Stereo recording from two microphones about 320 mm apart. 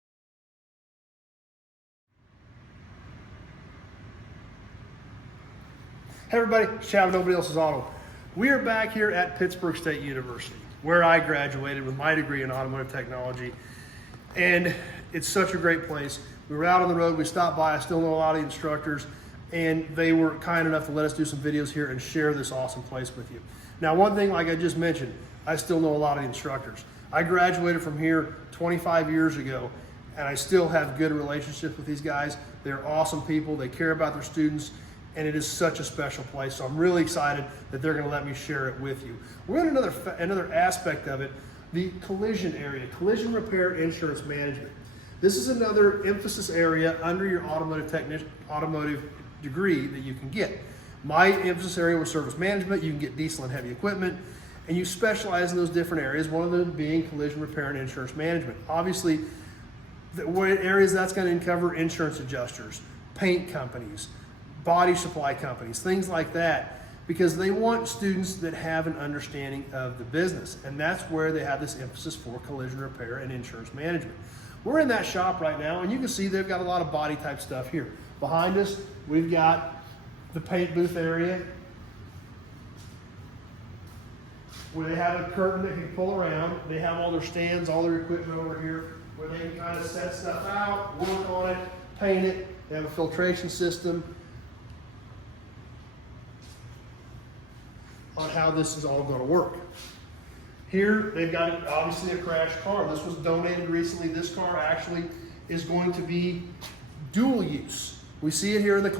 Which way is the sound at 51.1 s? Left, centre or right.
Centre.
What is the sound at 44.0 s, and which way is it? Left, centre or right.
A man's voice, left.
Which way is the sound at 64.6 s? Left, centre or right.
Centre.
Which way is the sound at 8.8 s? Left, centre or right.
Centre.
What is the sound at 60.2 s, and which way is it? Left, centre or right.
A man's voice, centre.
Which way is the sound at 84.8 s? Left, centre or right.
Centre.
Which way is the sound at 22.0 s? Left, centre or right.
Centre.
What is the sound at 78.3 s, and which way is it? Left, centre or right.
A man's voice, centre.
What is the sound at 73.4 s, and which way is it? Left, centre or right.
A man's voice, centre.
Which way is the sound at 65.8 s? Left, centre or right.
Centre.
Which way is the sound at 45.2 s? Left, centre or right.
Left.